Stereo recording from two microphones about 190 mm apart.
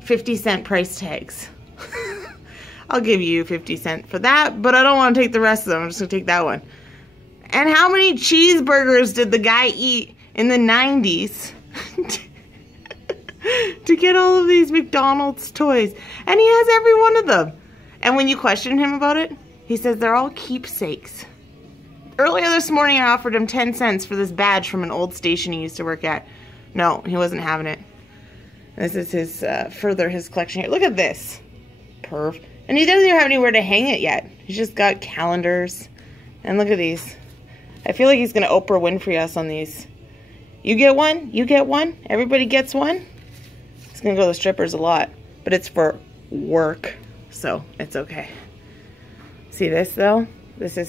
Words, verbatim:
fifty cent price tags. I'll give you fifty cents for that, but I don't want to take the rest of them. I'm just going to take that one. And how many cheeseburgers did the guy eat in the nineties to get all of these McDonald's toys? And he has every one of them. And when you question him about it, he says they're all keepsakes. Earlier this morning, I offered him ten cents for this badge from an old station he used to work at. No, he wasn't having it. This is his, uh, further his collection here. Look at this. Perf. And he doesn't even have anywhere to hang it yet. He's just got calendars. And look at these. I feel like he's going to Oprah Winfrey us on these. You get one, you get one, everybody gets one. He's going to go to the strippers a lot. But it's for work, so it's okay. See this, though? This is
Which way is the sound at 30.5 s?
Centre (ahead or behind).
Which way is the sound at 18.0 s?
Centre (ahead or behind).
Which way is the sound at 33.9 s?
Centre (ahead or behind).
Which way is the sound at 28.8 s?
Centre (ahead or behind).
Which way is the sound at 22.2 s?
5° left (ahead or behind).